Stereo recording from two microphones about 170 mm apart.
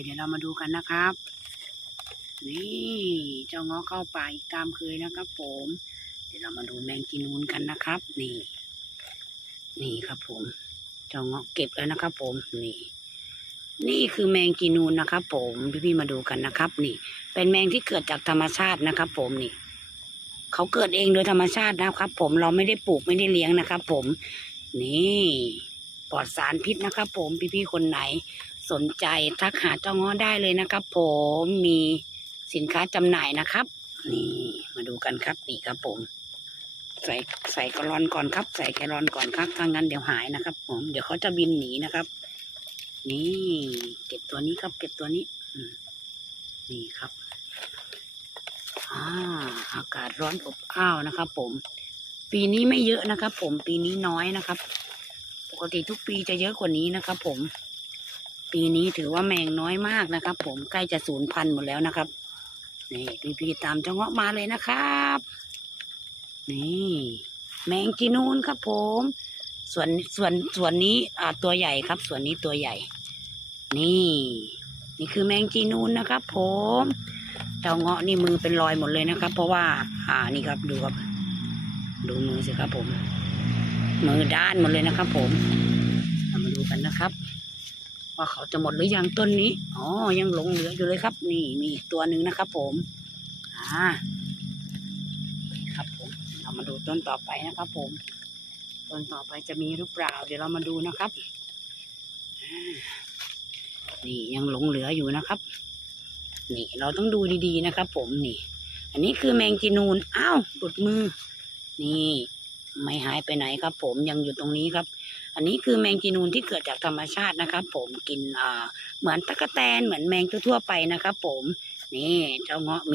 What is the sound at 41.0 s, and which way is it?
Speech, centre (ahead or behind).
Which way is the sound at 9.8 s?
Centre (ahead or behind).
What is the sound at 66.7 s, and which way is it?
Speech, centre (ahead or behind).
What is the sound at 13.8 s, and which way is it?
Speech, centre (ahead or behind).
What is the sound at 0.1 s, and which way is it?
Speech, centre (ahead or behind).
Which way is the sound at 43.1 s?
Centre (ahead or behind).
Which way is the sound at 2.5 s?
5° right (ahead or behind).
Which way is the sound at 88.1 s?
20° left (ahead or behind).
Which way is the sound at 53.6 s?
10° left (ahead or behind).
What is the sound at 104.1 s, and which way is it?
Speech, 5° right (ahead or behind).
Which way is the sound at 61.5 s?
5° right (ahead or behind).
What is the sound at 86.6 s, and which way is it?
Speech, 25° left (ahead or behind).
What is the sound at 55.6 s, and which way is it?
Speech, centre (ahead or behind).